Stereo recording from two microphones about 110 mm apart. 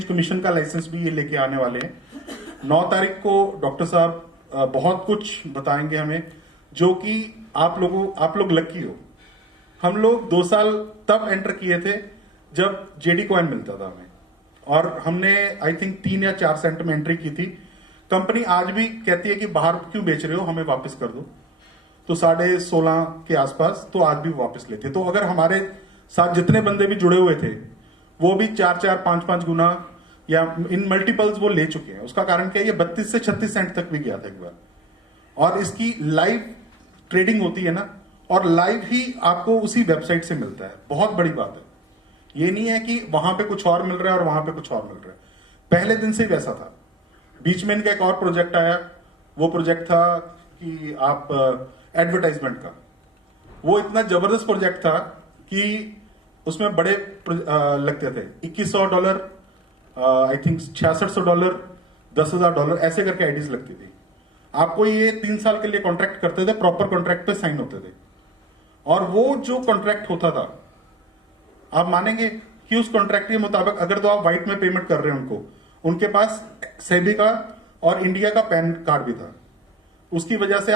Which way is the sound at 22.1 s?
45° right (ahead or behind).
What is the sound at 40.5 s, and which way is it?
Speech, 45° right (ahead or behind).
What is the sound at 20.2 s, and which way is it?
A man's voice, 45° right (ahead or behind).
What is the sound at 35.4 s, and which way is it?
A man's voice, 45° right (ahead or behind).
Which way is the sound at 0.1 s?
55° right (ahead or behind).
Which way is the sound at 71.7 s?
45° right (ahead or behind).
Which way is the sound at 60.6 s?
50° right (ahead or behind).